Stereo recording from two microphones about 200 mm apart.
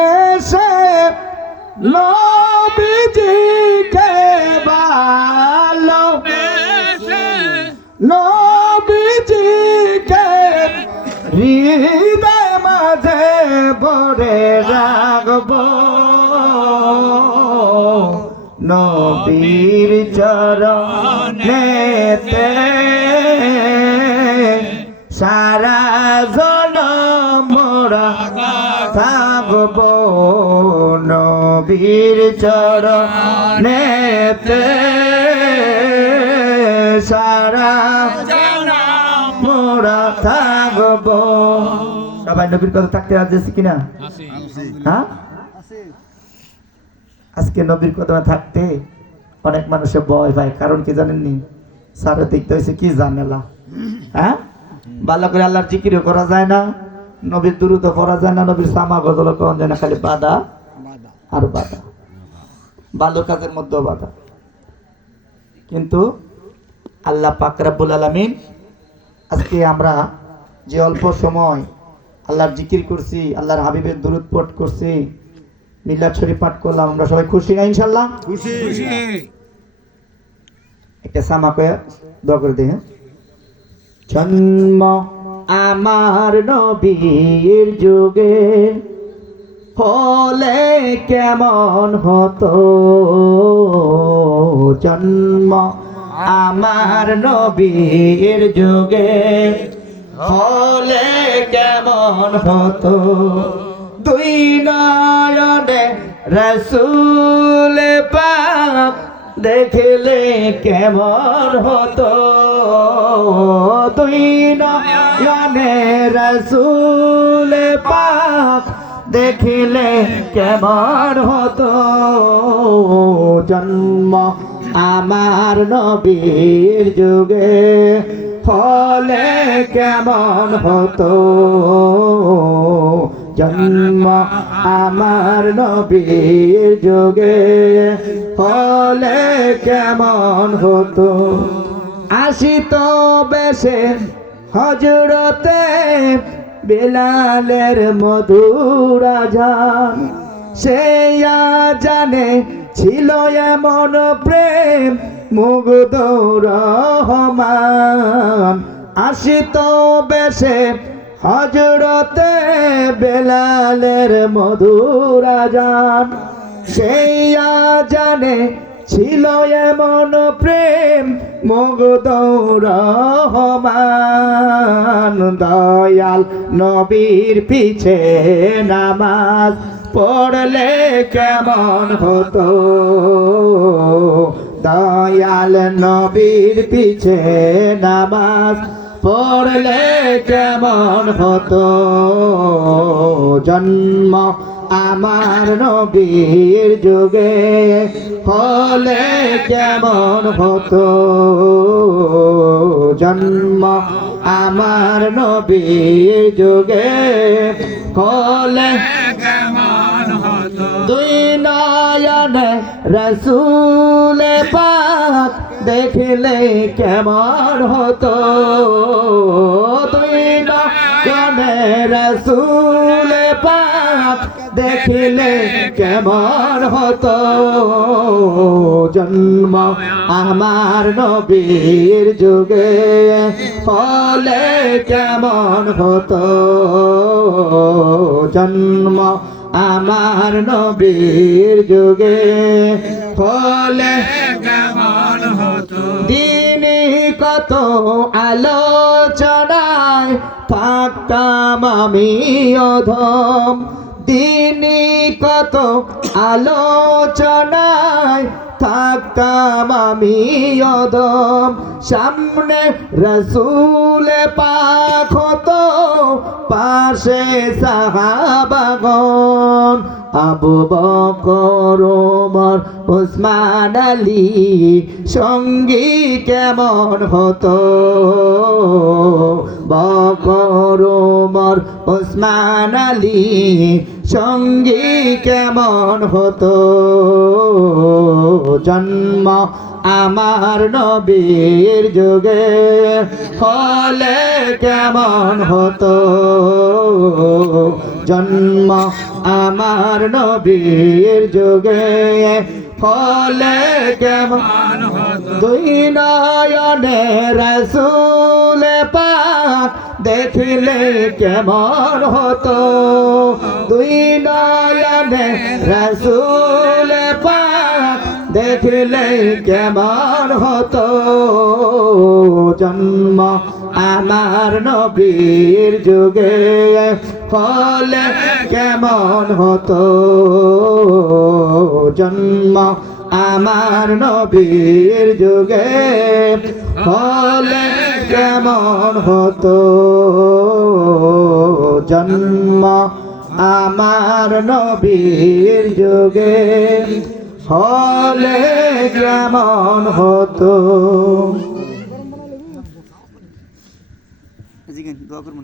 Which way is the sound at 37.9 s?
50° right (ahead or behind).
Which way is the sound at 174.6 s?
50° right (ahead or behind).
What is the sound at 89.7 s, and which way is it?
Mantra, 15° right (ahead or behind).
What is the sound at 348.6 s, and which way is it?
Music, 55° right (ahead or behind).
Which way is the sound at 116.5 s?
50° right (ahead or behind).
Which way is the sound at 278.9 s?
20° right (ahead or behind).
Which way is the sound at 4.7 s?
15° right (ahead or behind).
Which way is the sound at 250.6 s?
30° right (ahead or behind).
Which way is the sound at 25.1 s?
15° left (ahead or behind).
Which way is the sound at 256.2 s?
20° right (ahead or behind).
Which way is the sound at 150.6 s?
15° right (ahead or behind).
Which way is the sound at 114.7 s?
55° right (ahead or behind).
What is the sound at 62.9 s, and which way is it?
A man's voice, 20° right (ahead or behind).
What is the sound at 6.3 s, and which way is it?
Music, 60° right (ahead or behind).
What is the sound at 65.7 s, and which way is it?
A man's voice, 25° right (ahead or behind).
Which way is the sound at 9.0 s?
15° right (ahead or behind).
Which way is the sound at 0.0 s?
15° right (ahead or behind).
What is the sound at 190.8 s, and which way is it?
Music, 60° right (ahead or behind).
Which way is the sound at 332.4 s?
20° right (ahead or behind).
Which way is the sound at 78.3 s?
40° right (ahead or behind).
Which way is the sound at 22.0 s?
35° right (ahead or behind).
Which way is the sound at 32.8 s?
50° right (ahead or behind).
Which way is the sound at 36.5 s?
10° left (ahead or behind).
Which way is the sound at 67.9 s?
35° right (ahead or behind).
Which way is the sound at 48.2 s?
15° left (ahead or behind).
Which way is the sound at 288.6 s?
20° right (ahead or behind).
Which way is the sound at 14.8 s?
15° left (ahead or behind).